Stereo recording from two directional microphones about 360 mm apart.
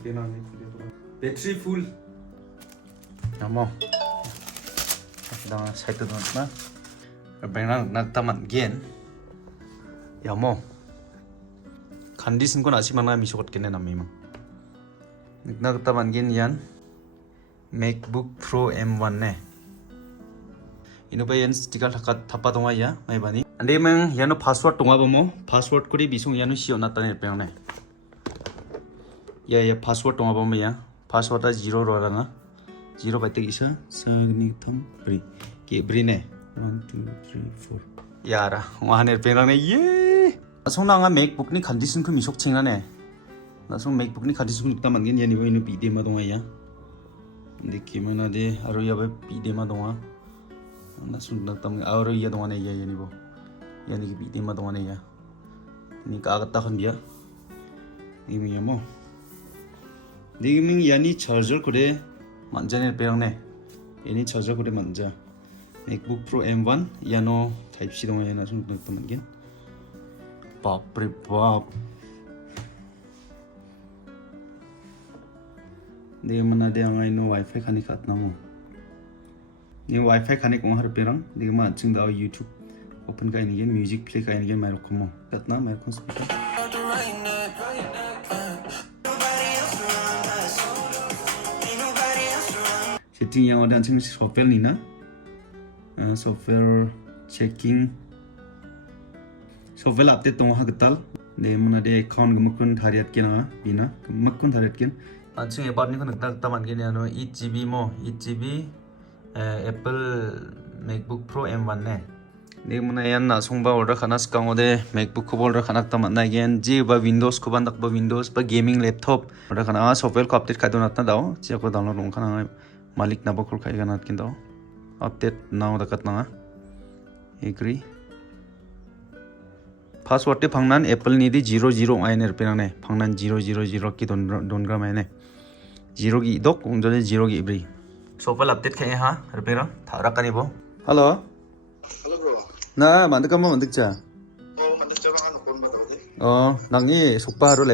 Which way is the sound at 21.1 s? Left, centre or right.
Centre.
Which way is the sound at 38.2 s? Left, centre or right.
Centre.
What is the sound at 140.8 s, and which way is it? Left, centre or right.
Speech, centre.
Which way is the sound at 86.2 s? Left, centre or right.
Centre.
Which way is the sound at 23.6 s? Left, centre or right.
Centre.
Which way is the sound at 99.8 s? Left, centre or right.
Left.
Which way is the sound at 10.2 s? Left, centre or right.
Centre.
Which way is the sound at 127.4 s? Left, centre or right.
Centre.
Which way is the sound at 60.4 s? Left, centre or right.
Left.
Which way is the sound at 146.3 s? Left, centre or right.
Centre.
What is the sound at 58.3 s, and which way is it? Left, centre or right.
Speech, left.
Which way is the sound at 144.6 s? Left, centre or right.
Left.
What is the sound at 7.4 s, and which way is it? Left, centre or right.
Speech, centre.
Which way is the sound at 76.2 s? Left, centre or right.
Left.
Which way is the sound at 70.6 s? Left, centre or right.
Centre.